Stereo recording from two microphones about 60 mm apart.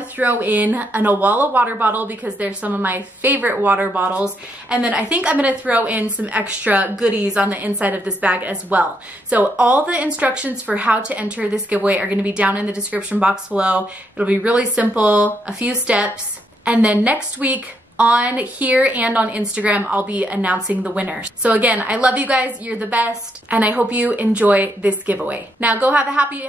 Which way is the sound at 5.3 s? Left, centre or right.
Right.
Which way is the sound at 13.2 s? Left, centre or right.
Centre.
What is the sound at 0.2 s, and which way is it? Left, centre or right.
A woman's voice, right.